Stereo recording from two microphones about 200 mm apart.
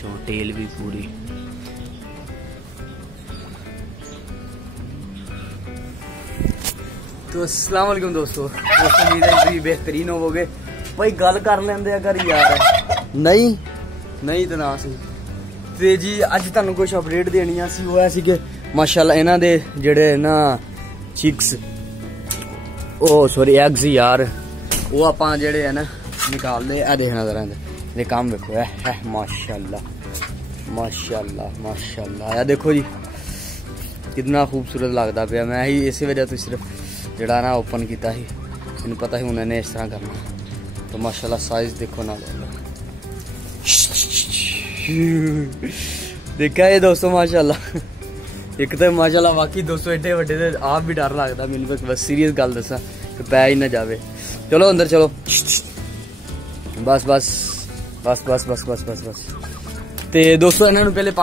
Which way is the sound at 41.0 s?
5° right (ahead or behind).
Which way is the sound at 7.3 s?
5° right (ahead or behind).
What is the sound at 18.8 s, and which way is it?
Speech, 5° right (ahead or behind).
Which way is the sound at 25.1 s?
Centre (ahead or behind).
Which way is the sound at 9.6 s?
5° right (ahead or behind).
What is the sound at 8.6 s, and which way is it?
Turkey, 40° right (ahead or behind).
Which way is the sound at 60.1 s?
5° right (ahead or behind).